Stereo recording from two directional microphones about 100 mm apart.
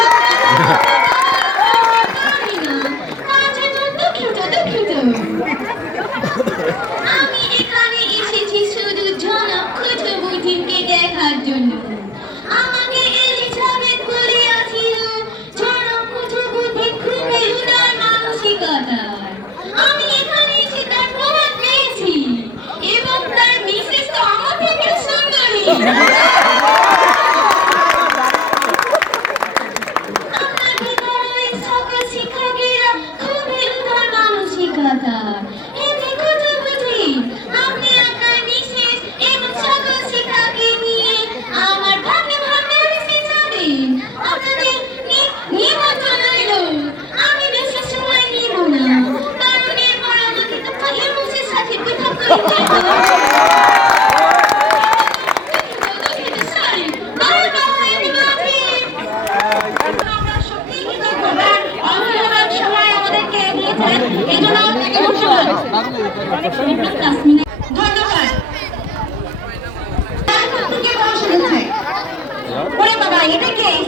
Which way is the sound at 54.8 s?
5° right (ahead or behind).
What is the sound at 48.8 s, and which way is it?
Chatter, 5° right (ahead or behind).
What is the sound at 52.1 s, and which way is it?
Chatter, centre (ahead or behind).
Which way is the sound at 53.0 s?
Centre (ahead or behind).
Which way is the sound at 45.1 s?
50° right (ahead or behind).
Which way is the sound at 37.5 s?
50° right (ahead or behind).